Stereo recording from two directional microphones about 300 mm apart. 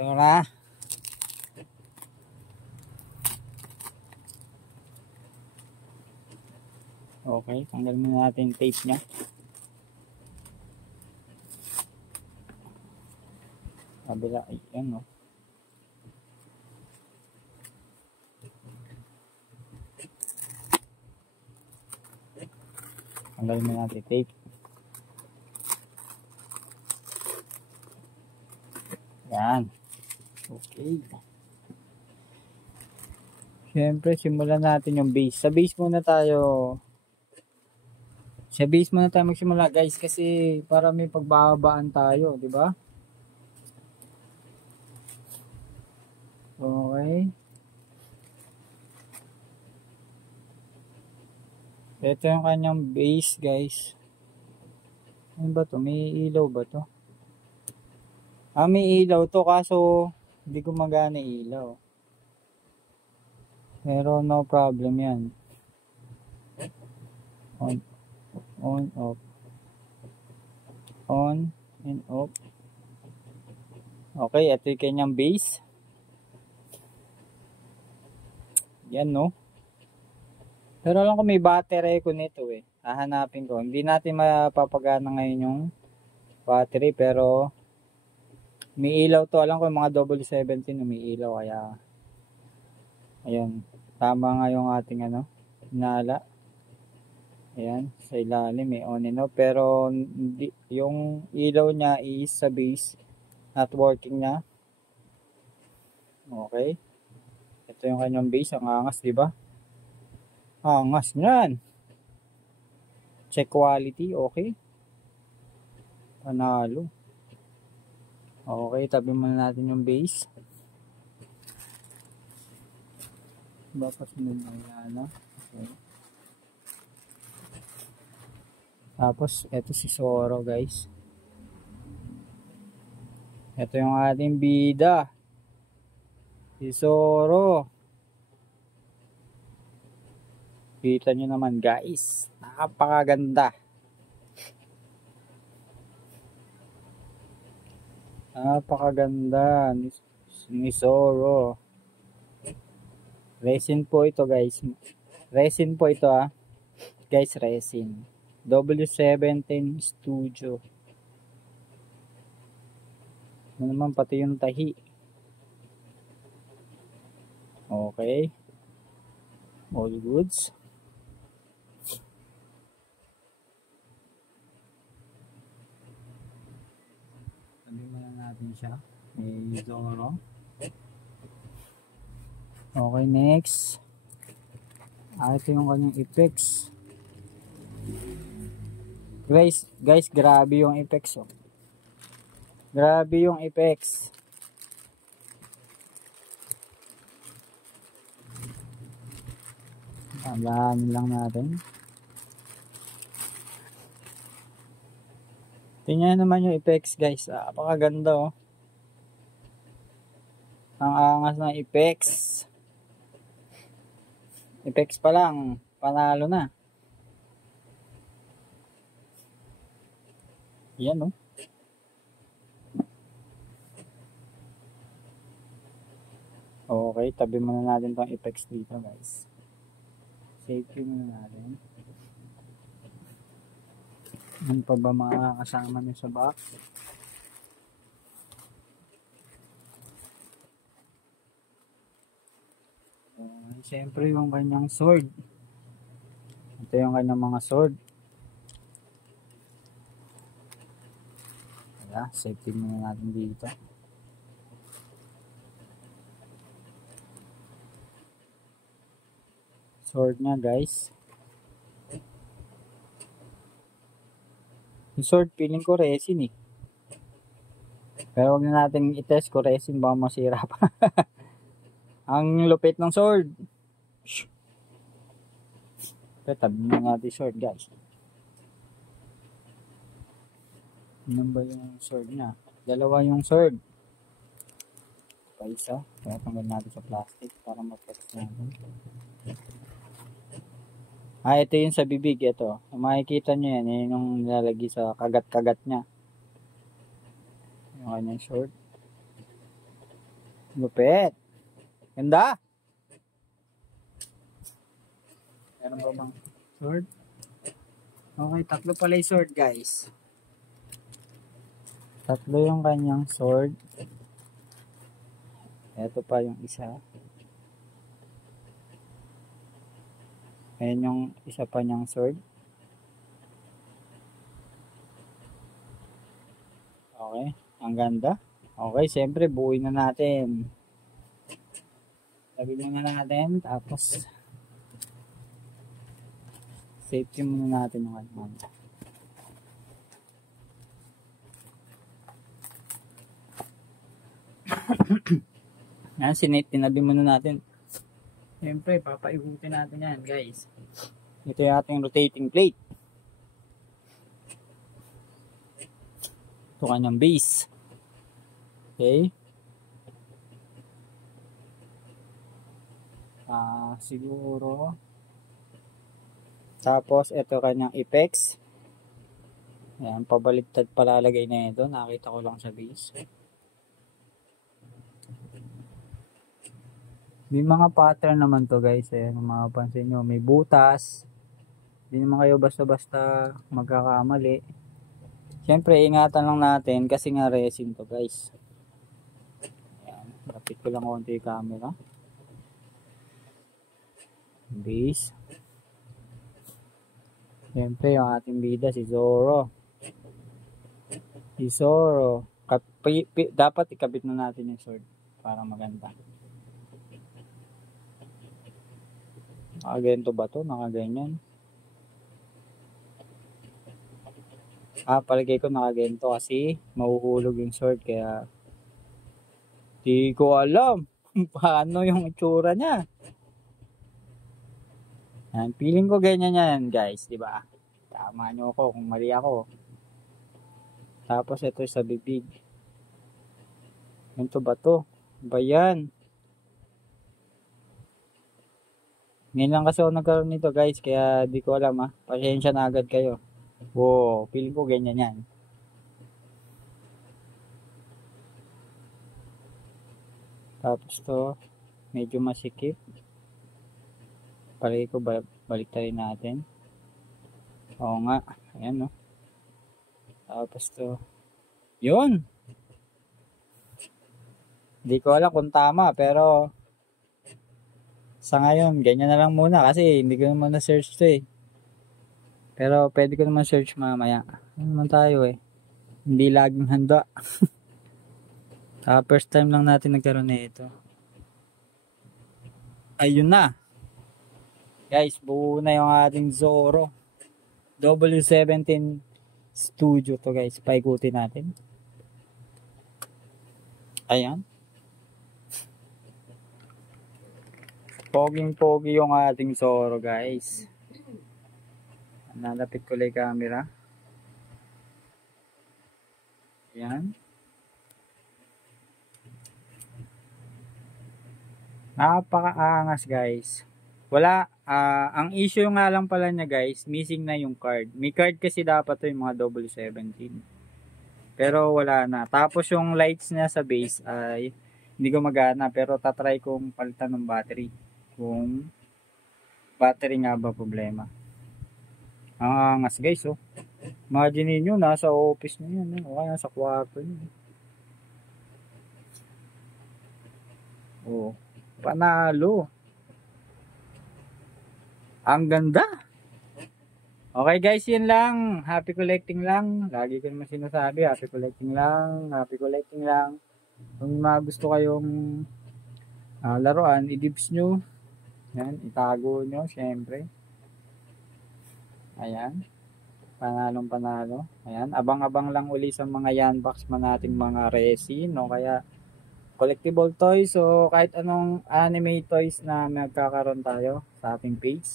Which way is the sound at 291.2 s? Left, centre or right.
Centre.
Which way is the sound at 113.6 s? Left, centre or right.
Centre.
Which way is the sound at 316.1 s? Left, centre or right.
Centre.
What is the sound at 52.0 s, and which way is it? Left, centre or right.
Speech, centre.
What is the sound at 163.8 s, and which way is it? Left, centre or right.
Speech, centre.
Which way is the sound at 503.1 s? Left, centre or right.
Centre.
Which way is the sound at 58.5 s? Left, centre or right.
Centre.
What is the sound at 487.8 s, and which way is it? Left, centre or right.
Speech, right.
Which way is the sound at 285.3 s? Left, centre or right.
Centre.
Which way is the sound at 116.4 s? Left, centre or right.
Centre.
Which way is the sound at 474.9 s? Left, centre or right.
Right.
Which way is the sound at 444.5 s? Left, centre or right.
Centre.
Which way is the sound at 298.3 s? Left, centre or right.
Centre.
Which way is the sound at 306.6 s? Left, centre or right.
Left.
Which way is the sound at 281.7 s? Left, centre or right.
Left.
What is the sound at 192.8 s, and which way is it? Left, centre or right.
Speech, centre.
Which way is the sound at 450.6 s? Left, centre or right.
Centre.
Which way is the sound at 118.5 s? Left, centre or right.
Centre.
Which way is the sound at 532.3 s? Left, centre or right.
Centre.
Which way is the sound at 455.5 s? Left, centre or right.
Centre.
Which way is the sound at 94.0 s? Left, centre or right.
Centre.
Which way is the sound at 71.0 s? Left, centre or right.
Centre.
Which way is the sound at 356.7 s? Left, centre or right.
Centre.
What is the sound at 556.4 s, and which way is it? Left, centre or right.
Speech, centre.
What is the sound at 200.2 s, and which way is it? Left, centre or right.
Speech, centre.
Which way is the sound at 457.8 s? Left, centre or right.
Centre.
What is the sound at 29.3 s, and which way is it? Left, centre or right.
Speech, centre.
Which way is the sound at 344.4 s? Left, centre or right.
Centre.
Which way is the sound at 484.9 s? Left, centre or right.
Centre.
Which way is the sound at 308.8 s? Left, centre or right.
Left.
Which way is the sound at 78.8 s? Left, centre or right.
Centre.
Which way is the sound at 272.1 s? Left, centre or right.
Centre.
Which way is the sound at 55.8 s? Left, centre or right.
Centre.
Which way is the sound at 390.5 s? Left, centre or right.
Centre.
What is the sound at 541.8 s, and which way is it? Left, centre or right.
Speech, centre.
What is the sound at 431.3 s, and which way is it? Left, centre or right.
Speech, centre.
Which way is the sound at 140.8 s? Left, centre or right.
Centre.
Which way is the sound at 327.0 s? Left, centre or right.
Centre.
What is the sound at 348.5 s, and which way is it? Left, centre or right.
Speech, left.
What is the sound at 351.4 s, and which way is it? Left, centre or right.
Speech, centre.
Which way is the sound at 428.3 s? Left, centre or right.
Right.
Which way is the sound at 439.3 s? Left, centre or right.
Centre.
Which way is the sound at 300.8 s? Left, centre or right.
Centre.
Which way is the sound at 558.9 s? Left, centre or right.
Centre.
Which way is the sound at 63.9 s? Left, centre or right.
Centre.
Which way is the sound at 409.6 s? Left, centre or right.
Centre.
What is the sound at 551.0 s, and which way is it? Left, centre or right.
Speech, centre.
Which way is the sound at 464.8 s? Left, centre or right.
Centre.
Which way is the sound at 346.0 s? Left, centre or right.
Centre.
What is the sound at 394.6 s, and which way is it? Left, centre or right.
Speech, centre.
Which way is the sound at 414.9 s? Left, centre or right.
Centre.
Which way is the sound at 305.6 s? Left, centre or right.
Left.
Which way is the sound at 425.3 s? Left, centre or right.
Centre.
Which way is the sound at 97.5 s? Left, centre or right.
Centre.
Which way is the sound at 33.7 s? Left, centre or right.
Centre.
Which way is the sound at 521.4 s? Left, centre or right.
Centre.